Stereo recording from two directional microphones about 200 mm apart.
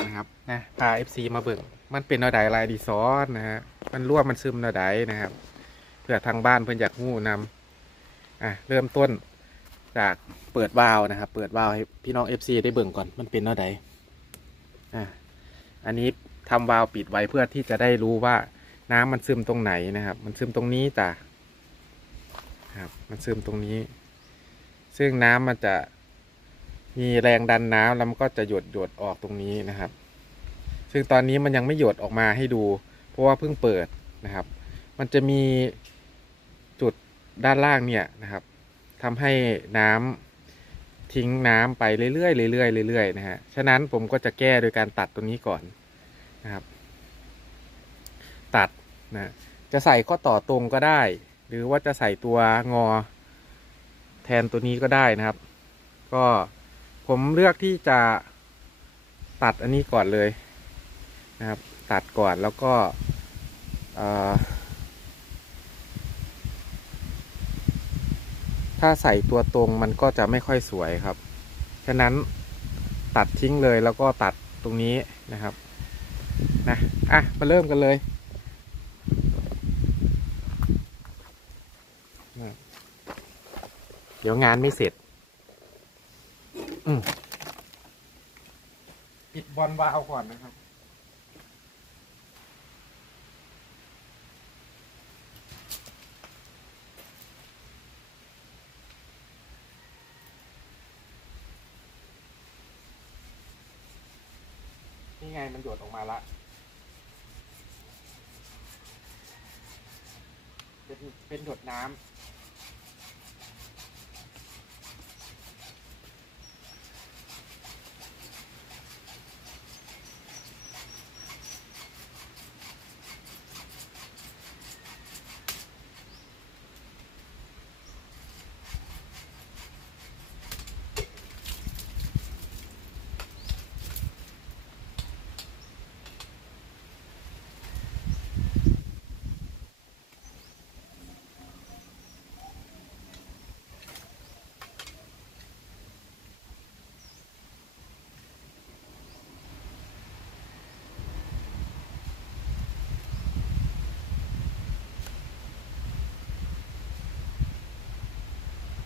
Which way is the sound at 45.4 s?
5° left (ahead or behind).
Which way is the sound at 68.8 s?
15° left (ahead or behind).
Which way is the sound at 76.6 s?
10° left (ahead or behind).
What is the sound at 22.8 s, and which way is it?
Speech, centre (ahead or behind).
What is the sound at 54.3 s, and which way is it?
Speech, 5° left (ahead or behind).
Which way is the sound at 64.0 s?
10° left (ahead or behind).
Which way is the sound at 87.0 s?
15° right (ahead or behind).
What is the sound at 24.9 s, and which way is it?
Speech, centre (ahead or behind).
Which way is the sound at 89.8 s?
25° left (ahead or behind).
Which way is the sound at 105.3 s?
5° right (ahead or behind).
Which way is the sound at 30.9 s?
Centre (ahead or behind).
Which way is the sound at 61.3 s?
10° left (ahead or behind).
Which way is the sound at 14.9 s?
15° left (ahead or behind).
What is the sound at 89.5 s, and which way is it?
Speech, 40° left (ahead or behind).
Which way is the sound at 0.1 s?
Centre (ahead or behind).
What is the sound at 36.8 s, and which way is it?
Speech, 5° left (ahead or behind).